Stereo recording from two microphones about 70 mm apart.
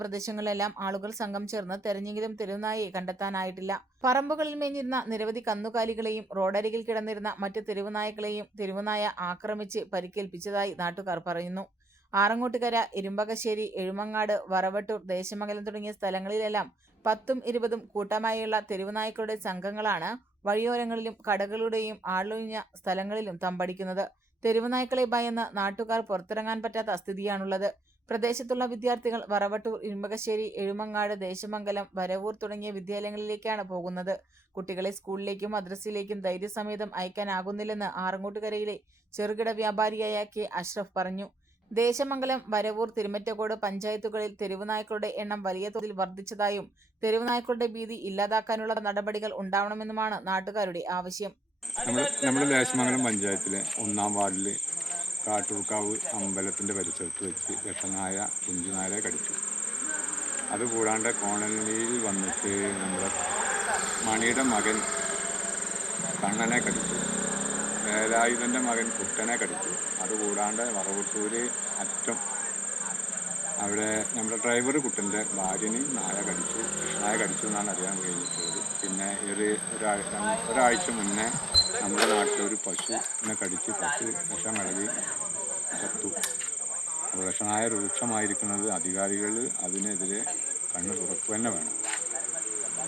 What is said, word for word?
പ്രദേശങ്ങളിലെല്ലാം ആളുകൾ സംഘം ചേർന്ന് തെരഞ്ഞെങ്കിലും തെരുവുനായയെ കണ്ടെത്താനായിട്ടില്ല. പറമ്പുകളിൽ മേഞ്ഞിരുന്ന നിരവധി കന്നുകാലികളെയും റോഡരികിൽ കിടന്നിരുന്ന മറ്റ് തെരുവുനായകളെയും തെരുവുനായ ആക്രമിച്ച് പരിക്കേൽപ്പിച്ചതായി നാട്ടുകാർ പറയുന്നു. ആറങ്ങോട്ടുകര, ഇരുമ്പകശ്ശേരി, എഴുമങ്ങാട്, വറവട്ടൂർ, ദേശമംഗലം തുടങ്ങിയ സ്ഥലങ്ങളിലെല്ലാം പത്തും ഇരുപതും കൂട്ടമായുള്ള തെരുവുനായ്ക്കളുടെ സംഘങ്ങളാണ് വഴിയോരങ്ങളിലും കടകളുടെയും ആളൊഴിഞ്ഞ സ്ഥലങ്ങളിലും തമ്പടിക്കുന്നത്. തെരുവുനായ്ക്കളെ ഭയന്ന് നാട്ടുകാർ പുറത്തിറങ്ങാൻ പറ്റാത്ത സ്ഥിതിയാണുള്ളത്. പ്രദേശത്തുള്ള വിദ്യാർത്ഥികൾ വറവട്ടൂർ, ഇരുമ്പകശ്ശേരി, എഴുമങ്ങാട്, ദേശമംഗലം, വരവൂർ തുടങ്ങിയ വിദ്യാലയങ്ങളിലേക്കാണ് പോകുന്നത്. കുട്ടികളെ സ്കൂളിലേക്കും മദ്രസയിലേക്കും ധൈര്യസമേതം അയക്കാനാകുന്നില്ലെന്ന് ആറങ്ങോട്ടുകരയിലെ ചെറുകിട വ്യാപാരിയായ കെ അഷ്റഫ് പറഞ്ഞു. ദേശമംഗലം, വരവൂർ, തിരുമറ്റക്കോട് പഞ്ചായത്തുകളിൽ തെരുവുനായ്ക്കളുടെ എണ്ണം വലിയ തോതിൽ വർദ്ധിച്ചതായും തെരുവുനായ്ക്കളുടെ ഭീതി ഇല്ലാതാക്കാനുള്ള നടപടികൾ ഉണ്ടാവണമെന്നുമാണ് നാട്ടുകാരുടെ ആവശ്യം. നമ്മുടെ ദേശമംഗലം പഞ്ചായത്തിലെ ഒന്നാം വാർഡിലെ കാട്ടൂർക്കാവ് അമ്പലത്തിന്റെ പരിസരത്ത് വെച്ച് വെട്ടനായ കുഞ്ചുനായരെ കടിച്ചു. അതുകൂടാണ്ട് കോളനിയിൽ വന്നിട്ട് നമ്മുടെ മണിയുടെ മകൻ കണ്ണനെ കടിച്ചു. വേലായുധൻ്റെ മകൻ കുട്ടനെ കടിച്ചു. അതുകൂടാണ്ട് വറവട്ടൂര് അറ്റം അവിടെ നമ്മുടെ ഡ്രൈവർ കുട്ടൻ്റെ ഭാര്യനെയും നായ കടിച്ചു നായ കടിച്ചു എന്നാണ് അറിയാൻ കഴിഞ്ഞിട്ടുള്ളത്. പിന്നെ ഒരു ഒരാഴ്ച മുന്നേ നമ്മുടെ നാട്ടിലൊരു പശുവിനെ കടിച്ച് പശു വിഷം ഇളകി ചത്തു. വിഷനായ രൂക്ഷമായിരിക്കുന്നത് അധികാരികൾ അതിനെതിരെ കണ്ണ് തുറക്കുക തന്നെ വേണം.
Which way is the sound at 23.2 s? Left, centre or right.
Right.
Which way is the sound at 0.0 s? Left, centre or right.
Right.